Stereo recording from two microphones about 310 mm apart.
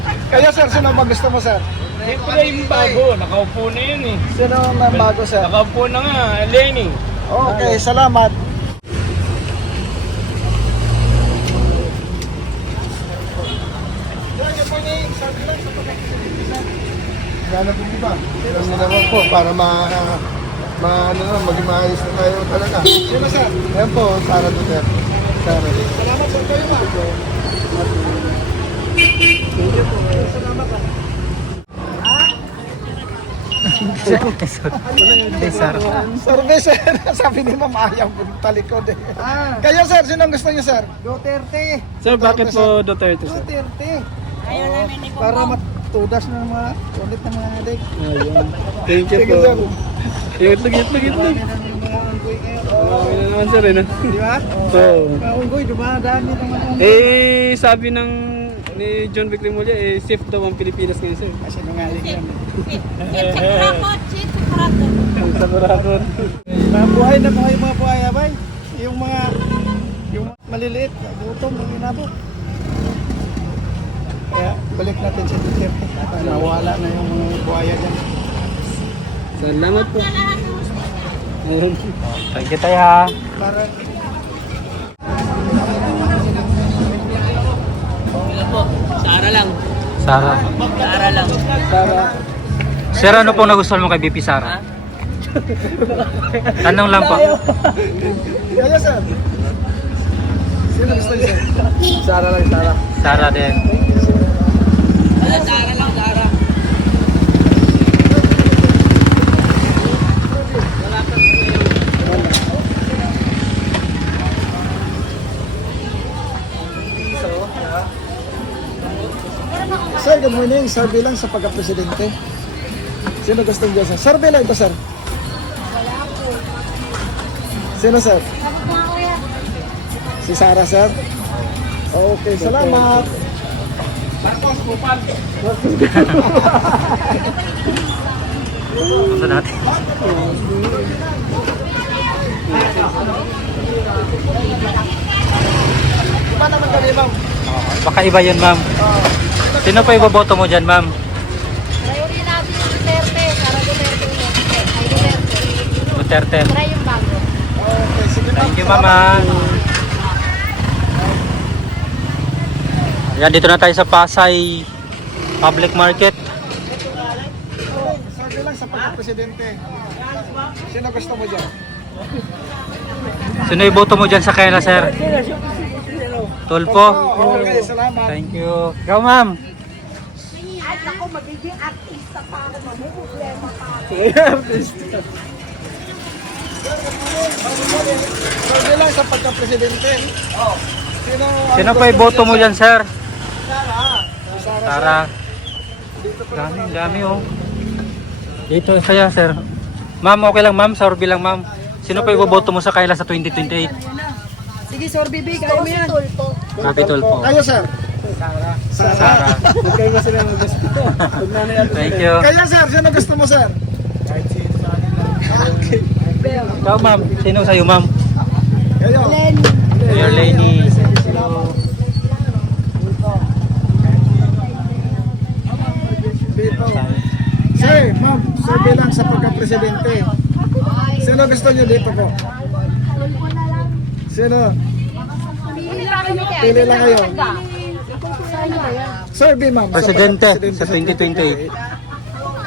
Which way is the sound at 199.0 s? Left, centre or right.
Centre.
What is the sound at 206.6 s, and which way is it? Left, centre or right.
Speech, centre.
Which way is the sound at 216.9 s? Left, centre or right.
Right.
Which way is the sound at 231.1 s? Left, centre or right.
Left.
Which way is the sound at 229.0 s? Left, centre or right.
Left.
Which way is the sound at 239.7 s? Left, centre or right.
Centre.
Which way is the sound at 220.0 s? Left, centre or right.
Centre.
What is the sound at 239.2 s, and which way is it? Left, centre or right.
Speech, left.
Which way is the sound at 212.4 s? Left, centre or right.
Left.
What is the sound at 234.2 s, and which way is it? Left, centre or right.
Speech, left.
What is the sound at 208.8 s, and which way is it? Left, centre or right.
Speech, left.